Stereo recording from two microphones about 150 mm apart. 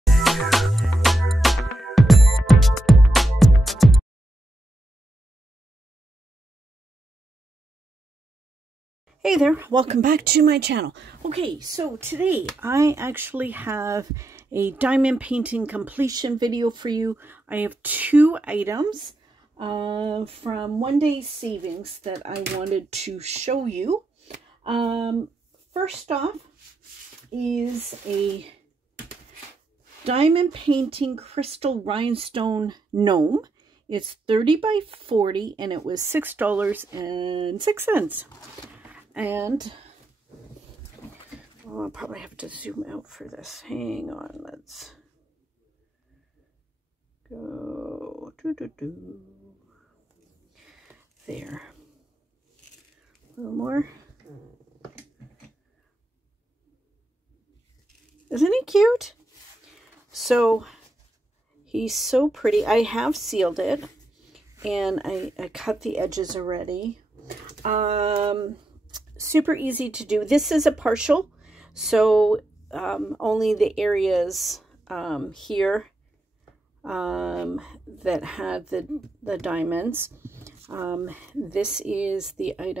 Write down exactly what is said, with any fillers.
Hey there, welcome back to my channel. Okay, so today I actually have a diamond painting completion video for you. I have two items uh, from One Day Savings that I wanted to show you. Um, first off is a diamond painting crystal rhinestone gnome. It's thirty by forty and it was six dollars and six cents. And oh, I'll probably have to zoom out for this. Hang on, let's go. Doo -doo -doo. There. A little more. Isn't he cute? So he's so pretty. I have sealed it and I, I cut the edges already. Um... Super easy to do. This is a partial, so um, only the areas um, here um, that had the, the diamonds. Um, this is the item.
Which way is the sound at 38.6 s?
10° right (ahead or behind).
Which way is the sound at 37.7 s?
15° right (ahead or behind).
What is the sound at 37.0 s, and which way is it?
Speech, 30° right (ahead or behind).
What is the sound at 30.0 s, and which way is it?
Speech, 40° right (ahead or behind).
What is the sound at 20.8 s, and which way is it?
Speech, 40° right (ahead or behind).